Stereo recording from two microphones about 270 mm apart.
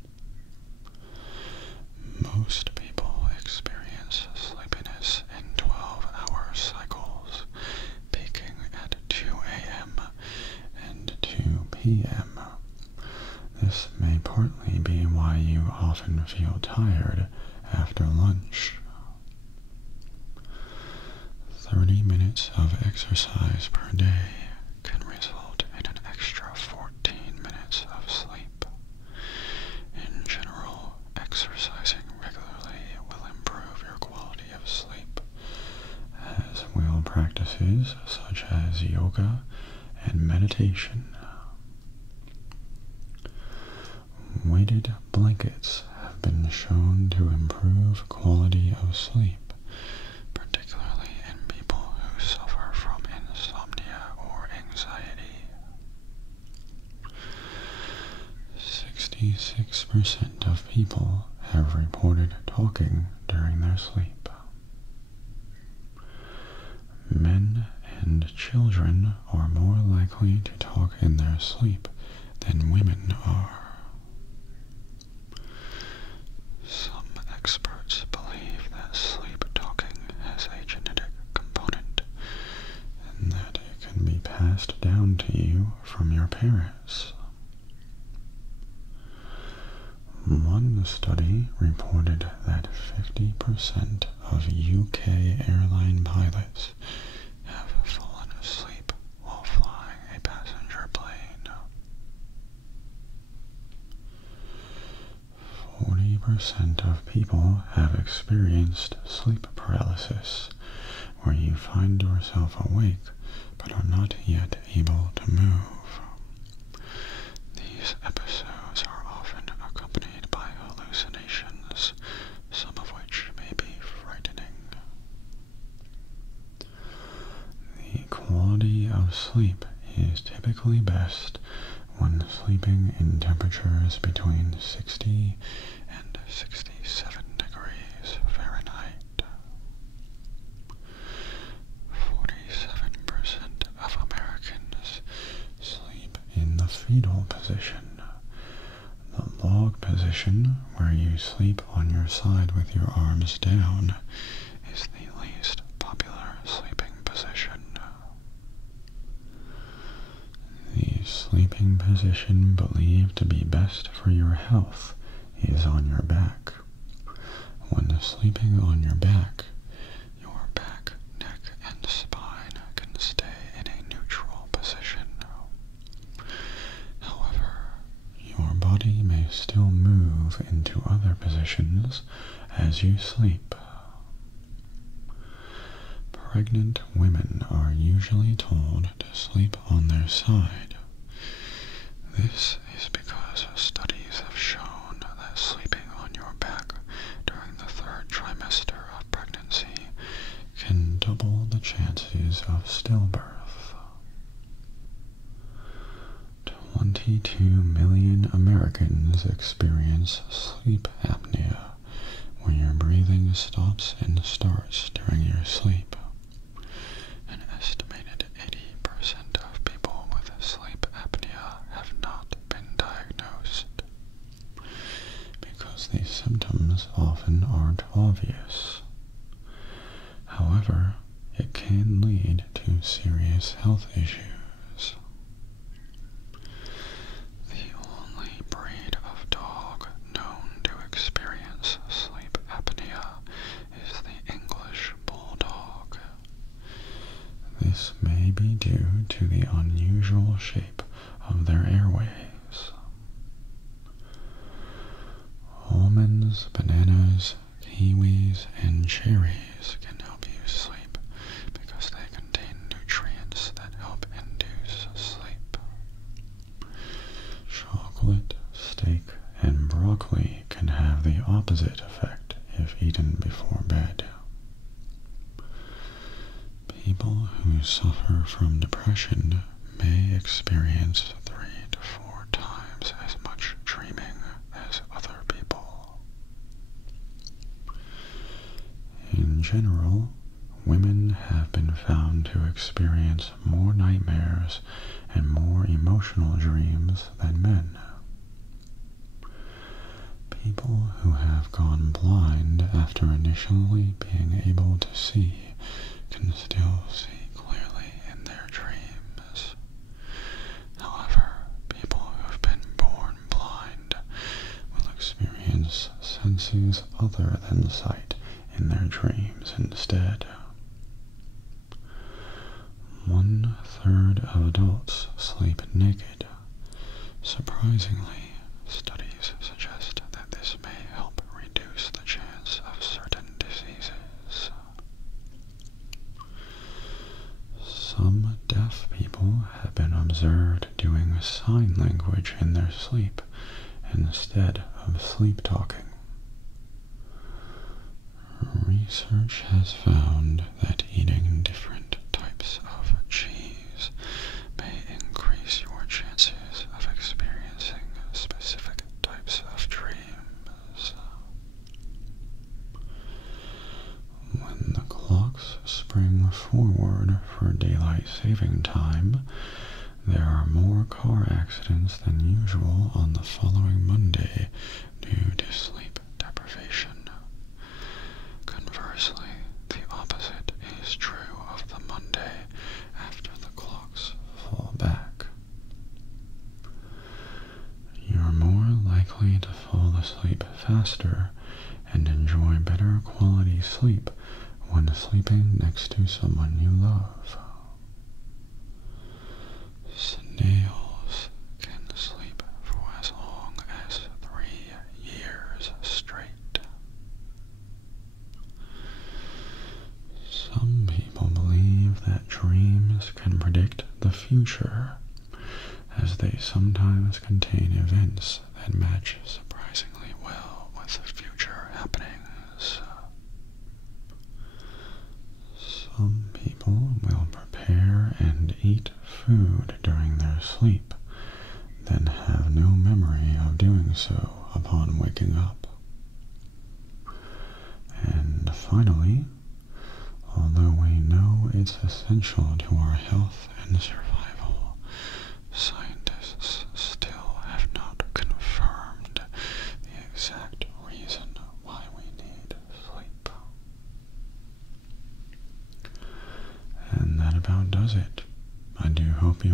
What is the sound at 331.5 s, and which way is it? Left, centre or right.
Whispering, left.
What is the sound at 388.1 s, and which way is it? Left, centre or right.
Whispering, centre.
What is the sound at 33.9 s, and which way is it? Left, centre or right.
Whispering, left.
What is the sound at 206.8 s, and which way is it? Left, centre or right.
Speech, centre.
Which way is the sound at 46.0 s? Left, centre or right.
Centre.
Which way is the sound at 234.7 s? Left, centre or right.
Left.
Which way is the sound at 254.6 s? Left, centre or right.
Centre.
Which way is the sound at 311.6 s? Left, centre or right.
Right.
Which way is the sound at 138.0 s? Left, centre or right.
Right.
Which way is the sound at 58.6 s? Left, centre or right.
Right.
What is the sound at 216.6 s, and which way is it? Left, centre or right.
Whispering, right.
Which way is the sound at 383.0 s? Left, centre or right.
Left.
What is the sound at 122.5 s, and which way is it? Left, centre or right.
Whispering, left.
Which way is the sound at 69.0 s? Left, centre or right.
Centre.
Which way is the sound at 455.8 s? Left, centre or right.
Centre.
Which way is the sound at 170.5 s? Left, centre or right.
Right.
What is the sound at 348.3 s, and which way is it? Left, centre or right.
Speech, centre.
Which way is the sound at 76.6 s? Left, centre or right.
Left.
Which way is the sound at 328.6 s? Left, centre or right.
Left.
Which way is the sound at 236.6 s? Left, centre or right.
Left.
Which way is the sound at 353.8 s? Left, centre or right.
Right.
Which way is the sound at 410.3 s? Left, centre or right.
Centre.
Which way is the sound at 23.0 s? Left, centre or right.
Left.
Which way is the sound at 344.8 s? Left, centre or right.
Centre.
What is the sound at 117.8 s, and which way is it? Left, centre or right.
Whispering, left.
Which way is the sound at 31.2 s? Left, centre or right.
Left.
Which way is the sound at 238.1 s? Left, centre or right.
Left.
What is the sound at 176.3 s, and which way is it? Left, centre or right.
Gasp, right.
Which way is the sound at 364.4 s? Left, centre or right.
Centre.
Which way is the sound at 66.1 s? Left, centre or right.
Centre.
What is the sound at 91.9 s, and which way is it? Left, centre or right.
Whispering, centre.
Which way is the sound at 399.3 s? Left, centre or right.
Centre.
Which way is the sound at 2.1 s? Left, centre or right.
Right.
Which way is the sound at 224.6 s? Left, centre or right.
Right.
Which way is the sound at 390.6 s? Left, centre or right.
Centre.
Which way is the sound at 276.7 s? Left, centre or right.
Centre.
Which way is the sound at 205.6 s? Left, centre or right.
Centre.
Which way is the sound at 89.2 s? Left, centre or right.
Centre.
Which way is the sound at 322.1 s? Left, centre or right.
Centre.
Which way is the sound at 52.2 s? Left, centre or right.
Right.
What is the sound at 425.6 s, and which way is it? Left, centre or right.
Speech, centre.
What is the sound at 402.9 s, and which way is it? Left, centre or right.
Whispering, right.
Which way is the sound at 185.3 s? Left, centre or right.
Centre.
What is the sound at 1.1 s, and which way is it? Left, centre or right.
Sniff, right.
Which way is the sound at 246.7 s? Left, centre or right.
Left.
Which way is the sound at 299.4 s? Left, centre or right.
Centre.